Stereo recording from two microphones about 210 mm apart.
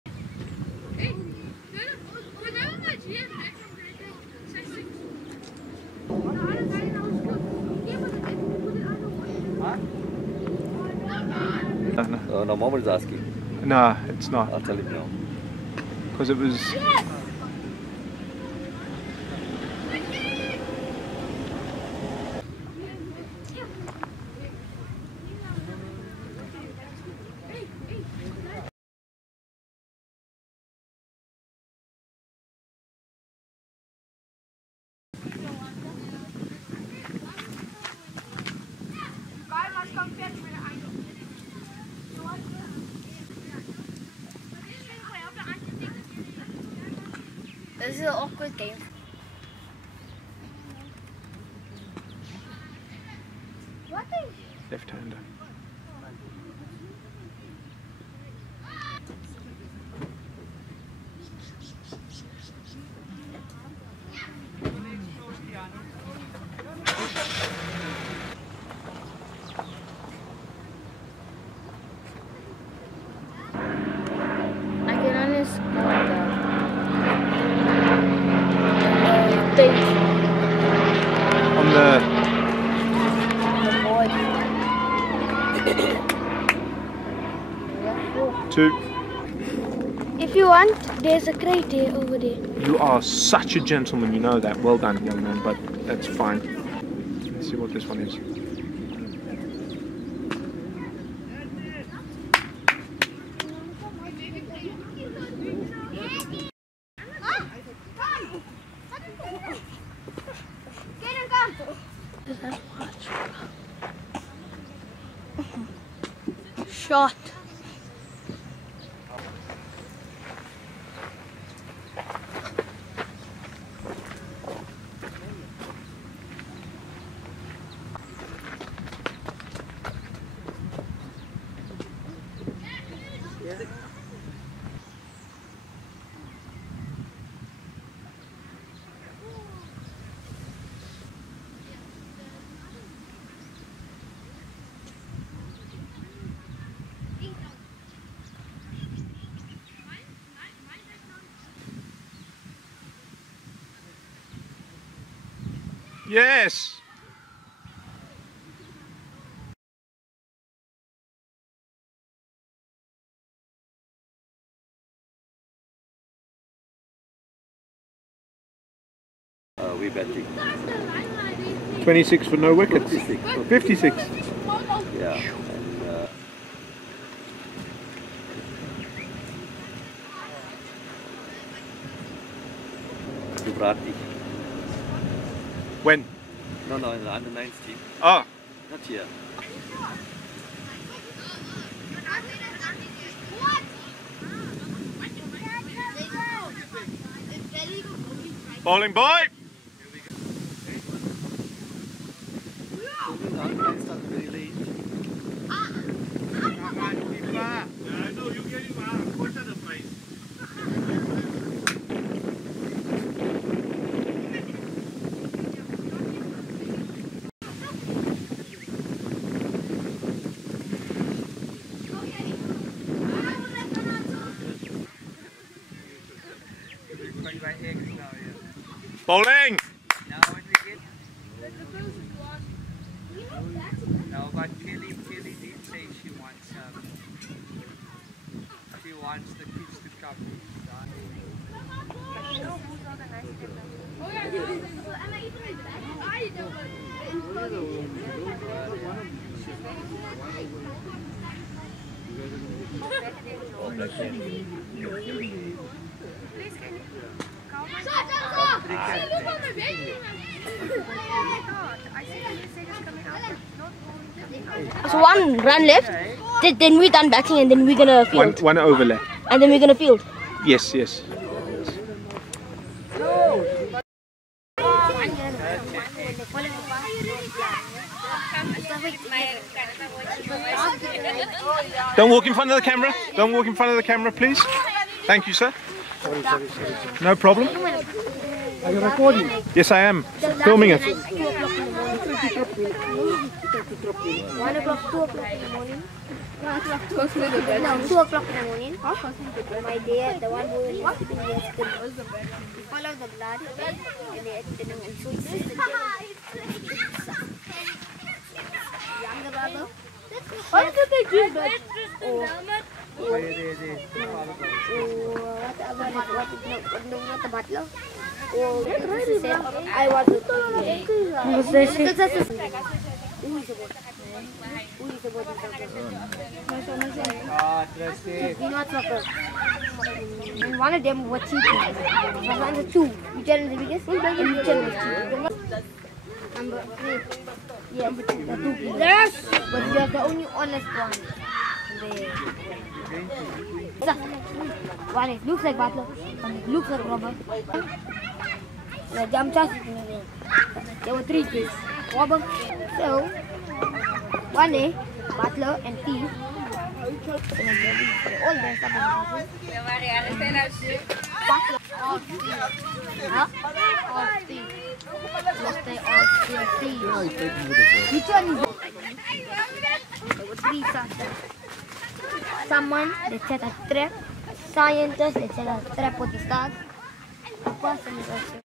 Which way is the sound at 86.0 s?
5° left (ahead or behind).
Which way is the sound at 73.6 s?
10° right (ahead or behind).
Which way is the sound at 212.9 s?
5° left (ahead or behind).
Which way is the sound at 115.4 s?
Centre (ahead or behind).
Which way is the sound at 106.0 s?
5° right (ahead or behind).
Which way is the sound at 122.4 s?
Centre (ahead or behind).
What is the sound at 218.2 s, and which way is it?
Wind, centre (ahead or behind).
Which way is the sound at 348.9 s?
10° right (ahead or behind).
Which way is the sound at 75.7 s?
5° right (ahead or behind).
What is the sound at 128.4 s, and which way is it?
Run, centre (ahead or behind).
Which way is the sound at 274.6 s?
10° right (ahead or behind).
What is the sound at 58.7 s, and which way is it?
Music, centre (ahead or behind).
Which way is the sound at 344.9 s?
5° right (ahead or behind).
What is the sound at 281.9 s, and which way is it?
Speech, 5° right (ahead or behind).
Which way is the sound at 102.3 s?
5° left (ahead or behind).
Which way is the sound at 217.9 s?
15° left (ahead or behind).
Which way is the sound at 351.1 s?
5° right (ahead or behind).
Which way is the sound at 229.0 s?
5° right (ahead or behind).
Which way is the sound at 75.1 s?
5° left (ahead or behind).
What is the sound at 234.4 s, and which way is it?
Vehicle, 10° right (ahead or behind).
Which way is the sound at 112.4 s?
Centre (ahead or behind).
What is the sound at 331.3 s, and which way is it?
Speech, 15° right (ahead or behind).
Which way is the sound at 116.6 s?
Centre (ahead or behind).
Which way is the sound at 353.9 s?
10° right (ahead or behind).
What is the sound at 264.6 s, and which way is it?
Speech, 5° left (ahead or behind).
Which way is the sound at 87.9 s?
5° left (ahead or behind).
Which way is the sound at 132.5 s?
Centre (ahead or behind).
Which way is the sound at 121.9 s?
Centre (ahead or behind).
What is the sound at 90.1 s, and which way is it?
Speech, 5° left (ahead or behind).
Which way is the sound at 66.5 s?
Centre (ahead or behind).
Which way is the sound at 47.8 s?
10° left (ahead or behind).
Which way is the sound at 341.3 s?
Centre (ahead or behind).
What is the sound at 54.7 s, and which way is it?
Speech, 5° right (ahead or behind).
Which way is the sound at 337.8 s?
Centre (ahead or behind).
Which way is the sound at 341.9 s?
Centre (ahead or behind).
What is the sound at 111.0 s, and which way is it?
Children playing, 15° left (ahead or behind).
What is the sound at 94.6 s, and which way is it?
Speech, centre (ahead or behind).